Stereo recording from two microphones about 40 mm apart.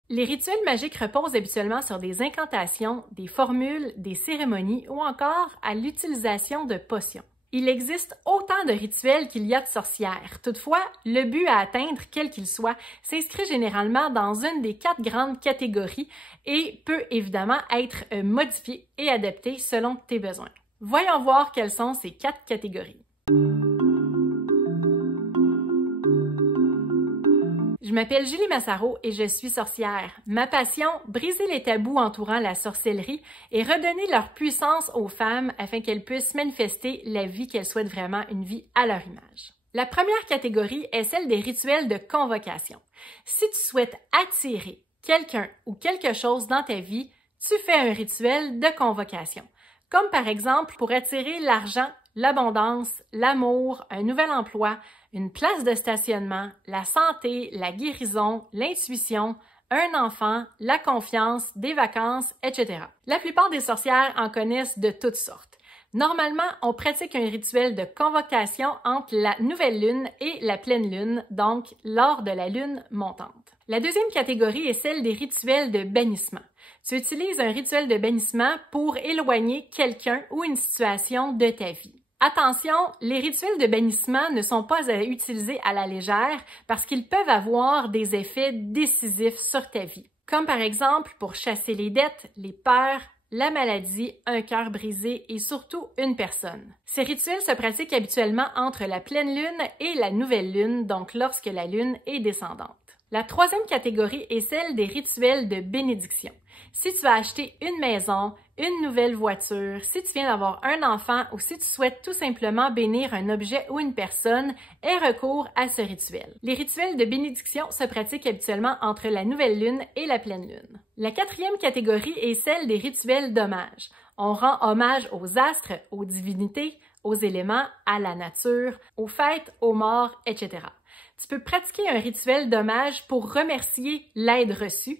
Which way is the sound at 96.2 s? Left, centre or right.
Right.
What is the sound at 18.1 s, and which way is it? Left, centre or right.
A woman's voice, right.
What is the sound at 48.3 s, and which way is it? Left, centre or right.
A woman's voice, right.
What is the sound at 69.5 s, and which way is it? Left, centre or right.
A woman's voice, right.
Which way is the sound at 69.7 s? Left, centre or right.
Centre.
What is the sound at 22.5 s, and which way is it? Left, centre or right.
A woman's voice, right.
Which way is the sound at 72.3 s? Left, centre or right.
Right.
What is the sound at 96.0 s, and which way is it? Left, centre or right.
Speech, right.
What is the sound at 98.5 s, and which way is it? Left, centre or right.
A woman's voice, right.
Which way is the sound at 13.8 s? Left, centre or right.
Right.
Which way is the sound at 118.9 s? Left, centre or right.
Right.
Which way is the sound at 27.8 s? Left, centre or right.
Right.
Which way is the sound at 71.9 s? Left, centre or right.
Right.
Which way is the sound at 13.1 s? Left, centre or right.
Right.